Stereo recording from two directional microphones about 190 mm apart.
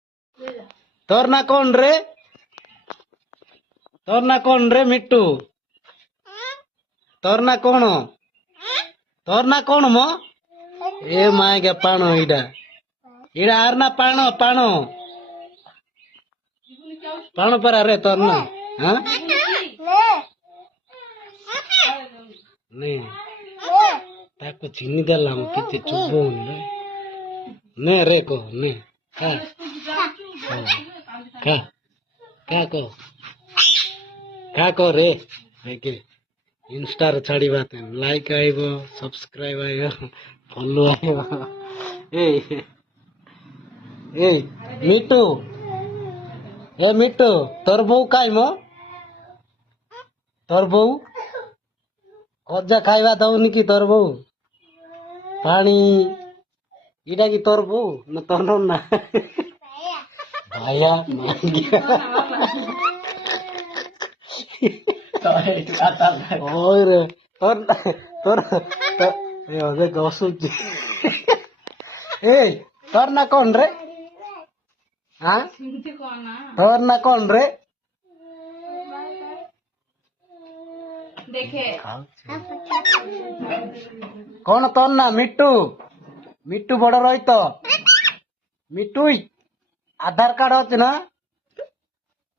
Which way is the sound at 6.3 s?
10° left (ahead or behind).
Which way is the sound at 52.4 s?
25° left (ahead or behind).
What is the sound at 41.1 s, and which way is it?
Speech, 15° left (ahead or behind).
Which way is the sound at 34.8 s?
30° left (ahead or behind).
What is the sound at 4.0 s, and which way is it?
A man's voice, 30° left (ahead or behind).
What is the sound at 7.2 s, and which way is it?
A man's voice, 20° left (ahead or behind).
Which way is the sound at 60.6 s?
25° left (ahead or behind).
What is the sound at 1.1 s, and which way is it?
A man's voice, 20° left (ahead or behind).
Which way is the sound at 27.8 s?
35° left (ahead or behind).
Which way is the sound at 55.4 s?
25° left (ahead or behind).